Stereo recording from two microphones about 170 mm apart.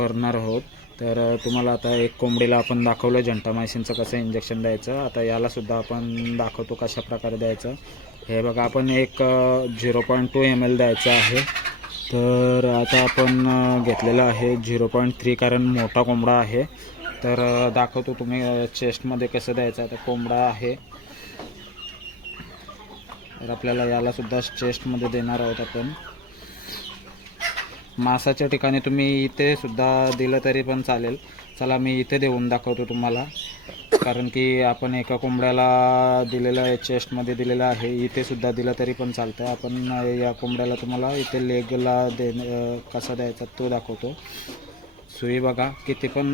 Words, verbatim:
करणार आहोत। तर तुम्हाला आता एक कोंबडीला आपण दाखवलं जंटामायसिनचं कसं इंजेक्शन द्यायचं, आता यालासुद्धा आपण दाखवतो कशा प्रकारे द्यायचं। हे बघा आपण एक zero point two M L द्यायचं आहे। तर आता आपण घेतलेलं आहे झिरो पॉईंट थ्री कारण मोठा कोंबडा आहे। तर दाखवतो तुम्ही चेस्टमध्ये कसं द्यायचं। आता कोंबडा आहे तर आपल्याला यालासुद्धा चेस्टमध्ये देणार आहोत आपण। मासाच्या ठिकाणी तुम्ही इथे सुद्धा दिलं तरी पण चालेल। चला मी इथे देऊन दाखवतो तुम्हाला, कारण की आपण एका कोंबड्याला दिलेलं आहे चेस्टमध्ये दिलेलं आहे, इथे सुद्धा दिलं तरी पण चालतं। आपण या कोंबड्याला तुम्हाला इथे लेगला दे कसा द्यायचा तो दाखवतो। सुई बघा किती पण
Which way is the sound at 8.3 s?
60° left (ahead or behind).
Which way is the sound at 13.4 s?
50° left (ahead or behind).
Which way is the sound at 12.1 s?
45° left (ahead or behind).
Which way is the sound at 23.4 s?
60° left (ahead or behind).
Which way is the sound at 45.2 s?
55° left (ahead or behind).